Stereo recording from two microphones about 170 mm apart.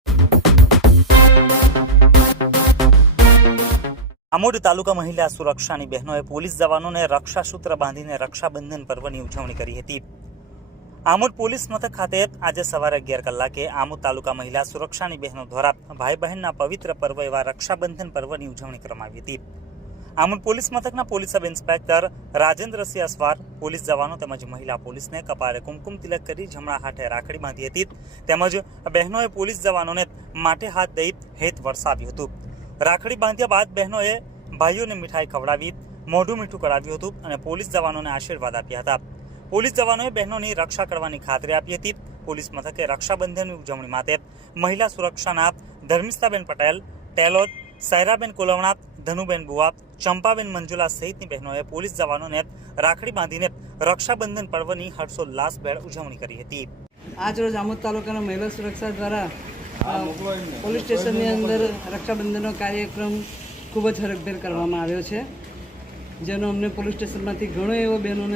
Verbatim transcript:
આમોદ તાલુકા મહિલા સુરક્ષાની બહેનોએ પોલીસ જવાનોને રક્ષાસૂત્ર બાંધીને રક્ષાબંધન પર્વની ઉજવણી કરી હતી। આમોદ પોલીસ મથક ખાતે આજે સવારે અગિયાર કલાકે આમોદ તાલુકા મહિલા સુરક્ષાની બહેનો દ્વારા ભાઈ બહેનના પવિત્ર પર્વ એવા રક્ષાબંધન પર્વની ઉજવણી કરવામાં આવી હતી। આમોદ પોલીસ મથકના police sub inspector Rajendrasinh Aswar police જવાનો તેમજ મહિલા પોલીસને કપાળે કુમકુમ તિલક કરી જમણા હાથે રાખડી બાંધી હતી તેમજ બહેનોએ પોલીસ જવાનોને માથે હાથ દઈ હેત વરસાવ્યું હતું। રાખડી બાંધ્યા બાદ બહેનોએ ભાઈઓને મીઠાઈ ખવડાવી મોઢું મીઠું કરાવ્યું હતું અને પોલીસ જવાનોને આશીર્વાદ આપ્યા હતા। પોલીસ જવાનોએ બહેનોની રક્ષા કરવાની ખાતરી આપી હતી। પોલીસ મથકે રક્ષાબંધનની ઉજવણી માટે મહિલા સુરક્ષાના ધર્મિષ્ઠાબેન પટેલ, ટેલોજ, સૈરાબેન કોલવણા, ધનુબેન બુઆ, ચંપાબેન મંજુલા સહિતની બહેનોએ પોલીસ જવાનોને રાખડી બાંધીને રક્ષાબંધન પર્વની હર્ષોલ્લાસભેર ઉજવણી કરી હતી। આજ રોજ આમોદ તાલુકાના મહિલા સુરક્ષા દ્વારા પોલીસ સ્ટેશનની અંદર રક્ષાબંધનનો કાર્યક્રમ ખૂબ જ હરખભેર કરવામાં આવ્યો છે, જેનો અમને પોલીસ સ્ટેશનમાંથી ઘણો એવો બહેનોને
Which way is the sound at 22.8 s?
20° right (ahead or behind).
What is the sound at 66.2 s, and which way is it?
Speech, 5° left (ahead or behind).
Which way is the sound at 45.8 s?
25° right (ahead or behind).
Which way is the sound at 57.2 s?
Centre (ahead or behind).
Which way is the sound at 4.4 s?
15° right (ahead or behind).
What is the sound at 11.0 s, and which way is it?
Speech, 20° right (ahead or behind).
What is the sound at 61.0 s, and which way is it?
A man's voice, 5° left (ahead or behind).